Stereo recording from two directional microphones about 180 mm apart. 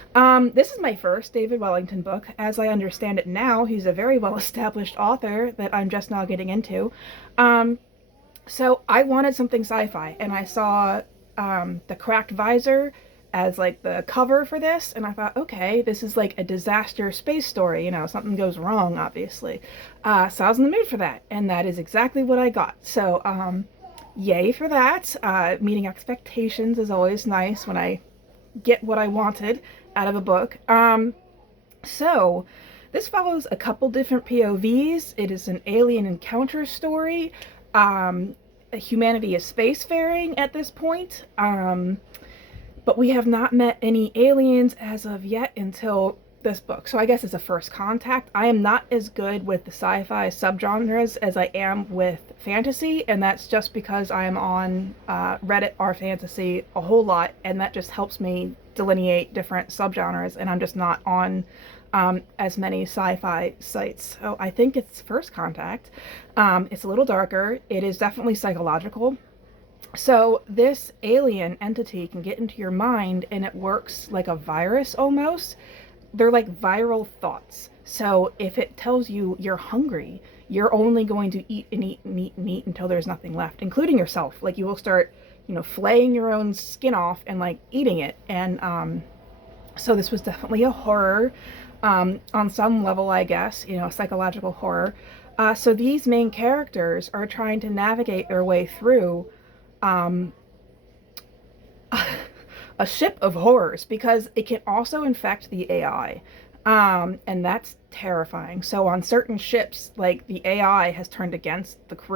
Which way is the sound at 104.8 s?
10° right (ahead or behind).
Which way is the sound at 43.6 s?
5° right (ahead or behind).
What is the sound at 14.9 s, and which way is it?
Speech, 25° right (ahead or behind).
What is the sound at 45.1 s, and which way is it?
Speech, 5° right (ahead or behind).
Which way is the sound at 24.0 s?
10° right (ahead or behind).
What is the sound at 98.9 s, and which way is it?
Speech, 40° right (ahead or behind).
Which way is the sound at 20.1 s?
10° right (ahead or behind).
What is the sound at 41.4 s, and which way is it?
Speech, 45° right (ahead or behind).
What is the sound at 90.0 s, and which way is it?
A woman's voice, 10° right (ahead or behind).